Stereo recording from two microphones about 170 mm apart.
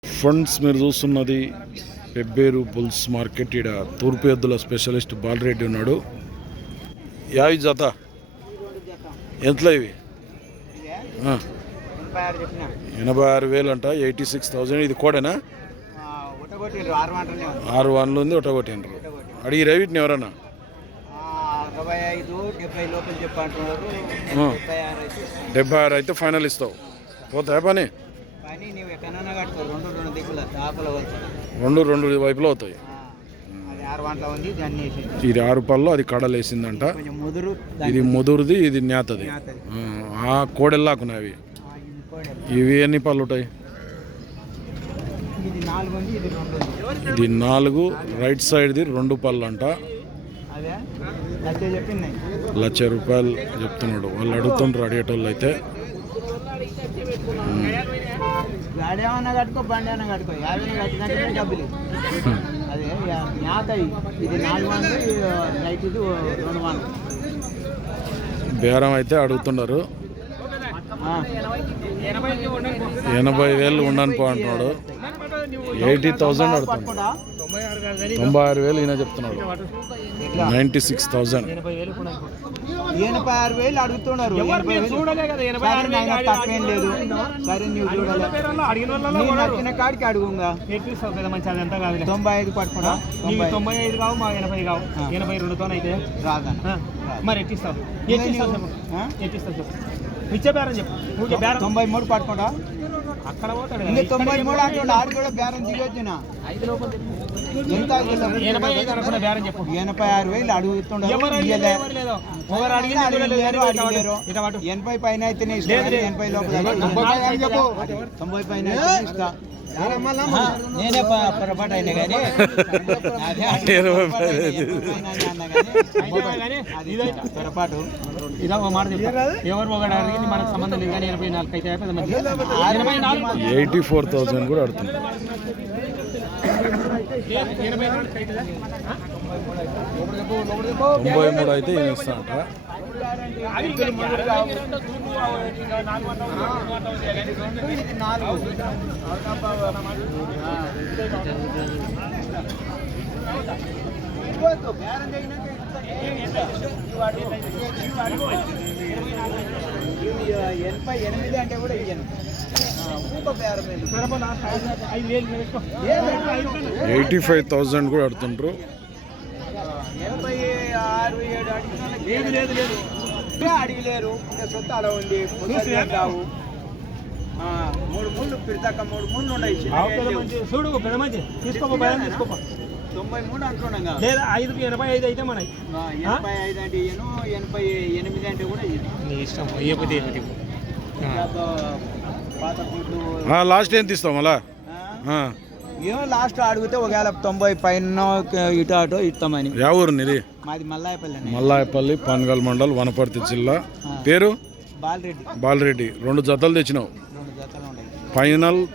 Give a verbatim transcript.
Friends, మీరు చూస్తున్నది Pebbair bulls market. ఇక్కడ తూర్పు ఎద్దుల స్పెషలిస్ట్ బాలరెడ్డి ఉన్నాడు. యావి జత ఎంతలో ఇవి? ఎనభై ఆరు వేలు అంట, ఎయిటీ సిక్స్ థౌజండ్. ఇది కోడేనా? ఆరు వన్లు ఉంది, ఒకటి అంటారు. అడిగి రేవిటిని ఎవరన్నా? డెబ్బై ఆరు అయితే ఫైనల్ ఇస్తావు. పోతాయా పని? రెండు రెండు వైపులో అవుతాయి. ఇది ఆరు పళ్ళు, అది కడలు వేసిందంట. ఇది ముదురుది, ఇది నేతది. ఆ కోడెల్లాకున్నాయి అవి. ఇవి ఎన్ని పళ్ళు ఉంటాయి? ఇది నాలుగు, రైట్ సైడ్ది రెండు పళ్ళు అంట. లక్ష రూపాయలు చెప్తున్నాడు. వాళ్ళు అడుగుతుంటారు అడిగేటోళ్ళు అయితే. బేరం అయితే అడుగుతున్నారు. ఎనభై వేలు ఉండను పో అంటున్నాడు. ఎయిటీ థౌజండ్ అడుగుతున్నాడు. తొంభై ఆరు వేలు ఈయన చెప్తున్నాడు. Ninety six thousand. ఎనభై ఆరు వేలు అడుగుతున్నారు. కాడికి అడుగుగా తొంభై ఐదు పట్టుకున్నా. తొంభై ఐదు కావు, మా ఎనభై కావు. ఎనభై రెండుతో అయితే రాదా? మరి ఎట్టిస్తావు? ఎట్టిస్తావు చెప్పు. ఇచ్చే బేరం చెప్పు. తొంభై మూడు పట్టుకుంటా. అక్కడ పోతాడు. తొంభై మూడు అంటున్నా. ఆడు కూడా బేరం దిగొచ్చునా? ఎంత? ఎనభై ఐదు అనుకున్న బేరం చెప్పు. ఎనభై ఆరు వేలు అడుగుతుండరు. ఎనభై పైన అయితేనే ఇస్తా. ఎనభై లోపల తొంభై పైన ఇస్తా. నేనే పొరపాటు అయినా కానీ పొరపాటు ఇదా మాట ఎవరు ఒకటి అడిగింది మనకు సంబంధం లేదు. కానీ ఎనభై నాలుగు అయితే ఎనభై నాలుగు ఎయిటీ ఫోర్ థౌసండ్ కూడా అడుగుతుంది. తొంభై మూడు అయితే ఇస్తా అంట. ఎనభై ఎనిమిది అంటే కూడా ఇయ్యను. ఎయిటీ ఫైవ్ థౌజండ్ కూడా అడుగుతుంటారు. ఎనభై ఆరు ఏడు అడిగిన లేదు లేదు అడిగలేరు. సొత్తు అలా ఉంది. మూడు మూడు పిడతాక మూడు మూడు ఉన్నాయి. చూడు పెద్ద మంచి తీసుకోపో. తీసుకోపో. తొంభై మూడు అంటున్నాగా లేదా? ఐదు ఎనభై ఐదు అయితే మన ఎనభై ఐదు అంటే ఇయ్యను. ఎనభై ఎనిమిది అంటే కూడా నీ ఇష్టం. లాస్ట్ ఏం తీస్తాం అలా? ఏమో లాస్ట్ అడిగితే ఒకవేళ తొంభై పైన ఇటు అటు ఇస్తామని. యా ఊరు నీది? మాది మల్లాయపల్లి. మల్లాయపల్లి, పాన్గల్ మండల్, వనపర్తి జిల్లా. పేరు? బాలరెడ్డి. బాలరెడ్డి. రెండు జతలు తెచ్చినావు. రెండు జతలు ఉన్నాయి. ఫైనల్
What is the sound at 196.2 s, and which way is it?
Speech, 20° left (ahead or behind).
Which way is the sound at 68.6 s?
10° right (ahead or behind).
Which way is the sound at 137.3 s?
25° right (ahead or behind).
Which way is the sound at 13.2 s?
5° right (ahead or behind).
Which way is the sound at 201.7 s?
35° left (ahead or behind).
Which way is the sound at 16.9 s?
55° left (ahead or behind).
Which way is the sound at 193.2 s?
10° left (ahead or behind).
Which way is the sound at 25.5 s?
10° right (ahead or behind).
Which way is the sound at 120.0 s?
60° left (ahead or behind).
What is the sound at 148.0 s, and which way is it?
A man's voice, 5° right (ahead or behind).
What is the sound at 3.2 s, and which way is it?
Speech, centre (ahead or behind).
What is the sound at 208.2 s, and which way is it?
Speech, 5° right (ahead or behind).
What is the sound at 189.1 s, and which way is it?
Speech, 55° left (ahead or behind).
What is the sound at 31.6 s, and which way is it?
Speech, 10° right (ahead or behind).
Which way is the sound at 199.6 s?
10° right (ahead or behind).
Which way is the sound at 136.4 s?
60° right (ahead or behind).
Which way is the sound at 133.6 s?
5° left (ahead or behind).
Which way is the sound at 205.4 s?
Centre (ahead or behind).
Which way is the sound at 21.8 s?
55° left (ahead or behind).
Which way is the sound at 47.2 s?
5° right (ahead or behind).